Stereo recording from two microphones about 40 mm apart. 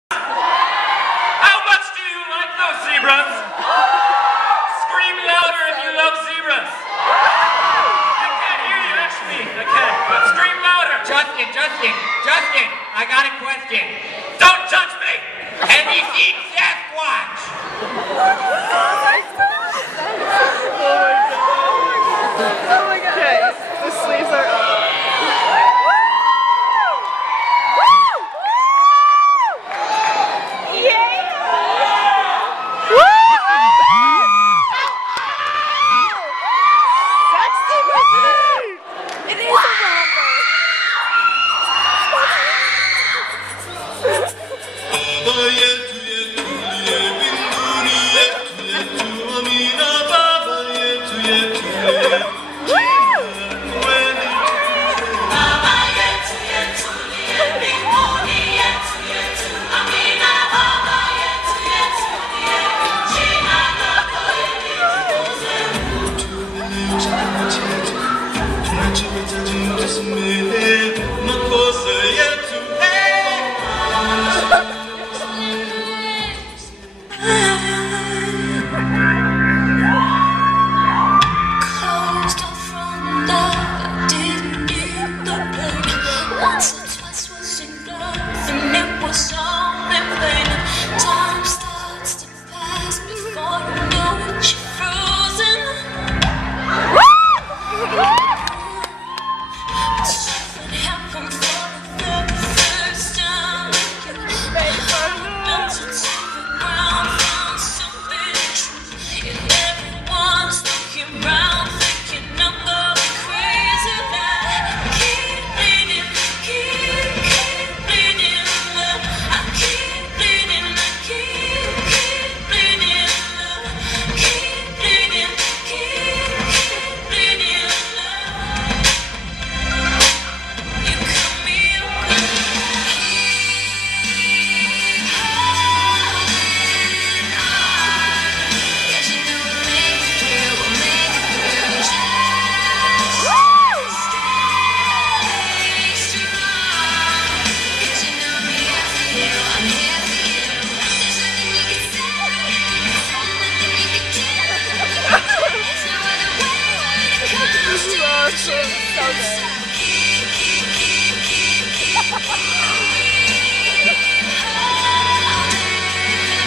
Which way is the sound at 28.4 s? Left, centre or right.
Right.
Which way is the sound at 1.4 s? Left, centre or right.
Centre.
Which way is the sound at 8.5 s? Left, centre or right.
Centre.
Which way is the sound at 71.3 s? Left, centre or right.
Centre.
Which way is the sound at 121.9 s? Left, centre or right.
Centre.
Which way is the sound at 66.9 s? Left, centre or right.
Centre.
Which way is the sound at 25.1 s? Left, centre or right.
Right.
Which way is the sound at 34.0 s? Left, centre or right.
Left.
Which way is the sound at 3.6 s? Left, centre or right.
Right.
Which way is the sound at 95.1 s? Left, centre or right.
Centre.